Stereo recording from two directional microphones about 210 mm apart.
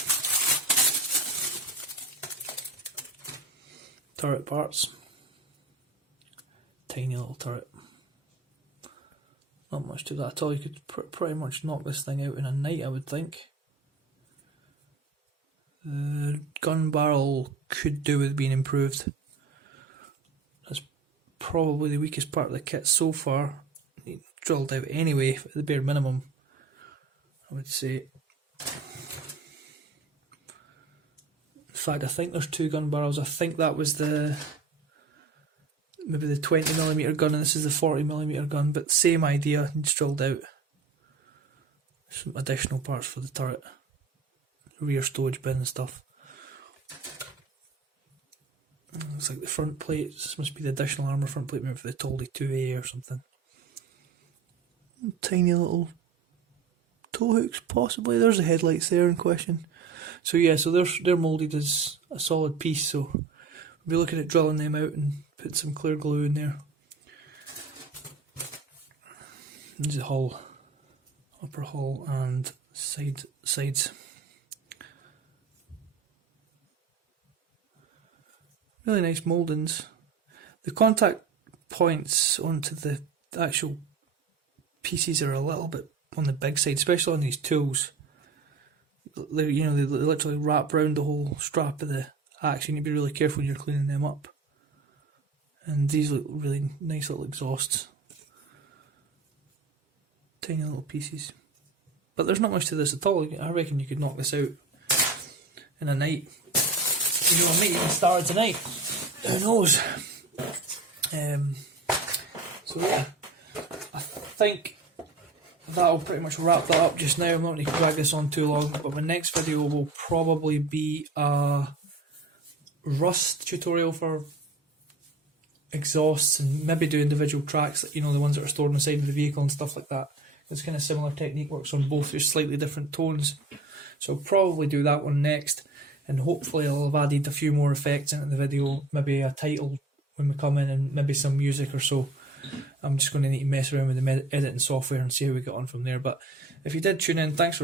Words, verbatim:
Turret parts. Tiny little turret. Not much to that at all. You could pr pretty much knock this thing out in a night, I would think. The gun barrel could do with being improved. That's probably the weakest part of the kit so far. Drilled out anyway, at the bare minimum, I would say. In fact, I think there's two gun barrels. I think that was the maybe the twenty millimeter gun, and this is the forty millimeter gun, but same idea. It's drilled out. Some additional parts for the turret, rear stowage bin and stuff. Looks like the front plate. This must be the additional armour front plate, maybe for the Tolly two A or something. Tiny little tow hooks, possibly. There's the headlights there in question. So yeah, so they're they're moulded as a solid piece. So we'll be looking at drilling them out and put some clear glue in there. There's the hull, upper hull and side sides. Really nice mouldings. The contact points onto the actual pieces are a little bit on the big side, especially on these tools. They're, you know, they literally wrap around the whole strap of the axe. You need to be really careful when you're cleaning them up. And these look really nice little exhausts. Tiny little pieces. But there's not much to this at all. I reckon you could knock this out in a night. You know, I might even start tonight. Who knows? Um, so yeah, I think that'll pretty much wrap that up just now. I'm not going to drag this on too long, but my next video will probably be a Rust tutorial for exhausts, and maybe do individual tracks, you know, the ones that are stored on the side of the vehicle and stuff like that. It's kind of similar technique, works on both, just slightly different tones. So I'll probably do that one next, and hopefully I'll have added a few more effects into the video, maybe a title when we come in, and maybe some music or so. I'm just going to need to mess around with the editing software and see how we get on from there. But if you did tune in, thanks for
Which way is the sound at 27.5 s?
50° right (ahead or behind).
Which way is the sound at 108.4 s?
30° right (ahead or behind).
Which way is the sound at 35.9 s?
50° right (ahead or behind).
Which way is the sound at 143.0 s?
45° right (ahead or behind).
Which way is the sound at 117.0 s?
45° right (ahead or behind).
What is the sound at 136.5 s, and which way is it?
Speech, 40° right (ahead or behind).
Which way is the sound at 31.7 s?
45° right (ahead or behind).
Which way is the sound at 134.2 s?
45° right (ahead or behind).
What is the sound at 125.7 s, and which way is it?
Speech, 40° right (ahead or behind).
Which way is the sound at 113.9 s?
50° right (ahead or behind).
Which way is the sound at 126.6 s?
45° right (ahead or behind).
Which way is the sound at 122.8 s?
45° right (ahead or behind).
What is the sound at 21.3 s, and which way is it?
Speech, 30° right (ahead or behind).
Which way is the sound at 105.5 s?
50° right (ahead or behind).